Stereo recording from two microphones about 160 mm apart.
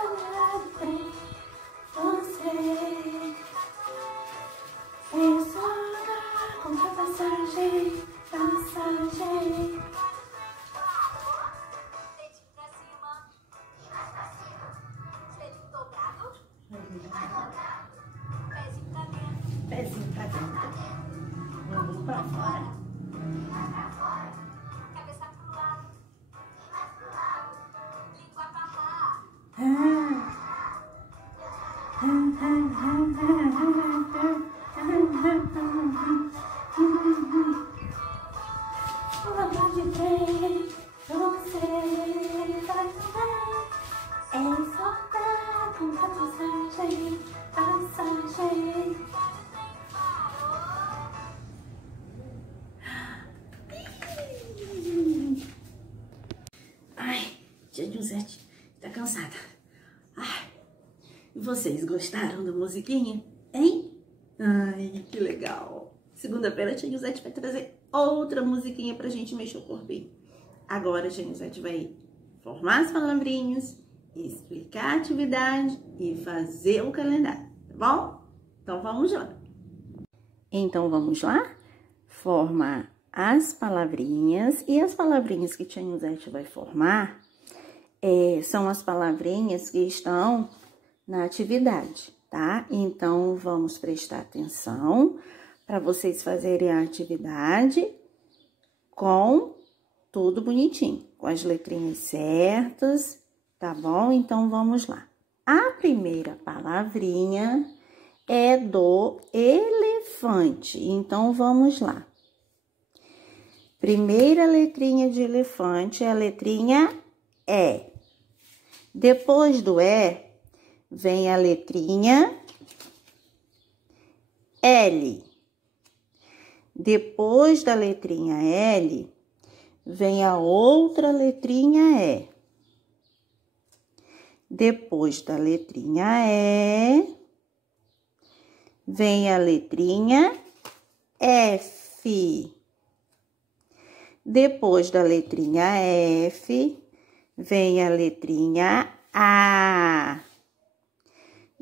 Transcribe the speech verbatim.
Pezinho pra dentro. Bumbum pra fora. Cabeça pro lado. Língua pra lá. Uma de trem, você vai também. É só pra contar passagem, passagem. Ai, tia Nilzete tá cansada. Ai, e vocês gostaram da musiquinha, hein? Ai, que legal. Segunda-feira a tia Nilzete vai trazer outra musiquinha pra gente mexer o corpinho. Agora a tia Nilzete vai formar as palavrinhas, explicar a atividade e fazer o calendário, tá bom? Então vamos lá. Então vamos lá? Formar as palavrinhas, e as palavrinhas que tia Nilzete vai formar é, são as palavrinhas que estão na atividade, tá? Então, vamos prestar atenção para vocês fazerem a atividade com tudo bonitinho, com as letrinhas certas, tá bom? Então, vamos lá. A primeira palavrinha é do elefante, então, vamos lá. Primeira letrinha de elefante é a letrinha E. Depois do E, vem a letrinha L. Depois da letrinha L, vem a outra letrinha E. Depois da letrinha E, vem a letrinha F. Depois da letrinha F, vem a letrinha A.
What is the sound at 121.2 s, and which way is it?
Speech, 5° right (ahead or behind).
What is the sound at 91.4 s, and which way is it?
A woman's voice, centre (ahead or behind).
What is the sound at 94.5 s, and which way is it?
Speech, 10° right (ahead or behind).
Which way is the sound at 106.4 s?
10° right (ahead or behind).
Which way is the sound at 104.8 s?
10° right (ahead or behind).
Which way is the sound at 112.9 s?
15° right (ahead or behind).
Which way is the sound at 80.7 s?
10° right (ahead or behind).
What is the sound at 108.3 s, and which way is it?
Speech, 10° right (ahead or behind).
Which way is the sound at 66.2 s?
Centre (ahead or behind).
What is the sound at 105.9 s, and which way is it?
Speech, 5° left (ahead or behind).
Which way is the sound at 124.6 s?
10° right (ahead or behind).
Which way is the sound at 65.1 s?
5° left (ahead or behind).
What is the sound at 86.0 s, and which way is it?
Speech, 20° right (ahead or behind).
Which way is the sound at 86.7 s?
10° right (ahead or behind).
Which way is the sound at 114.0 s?
10° right (ahead or behind).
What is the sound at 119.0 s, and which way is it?
Speech, 5° right (ahead or behind).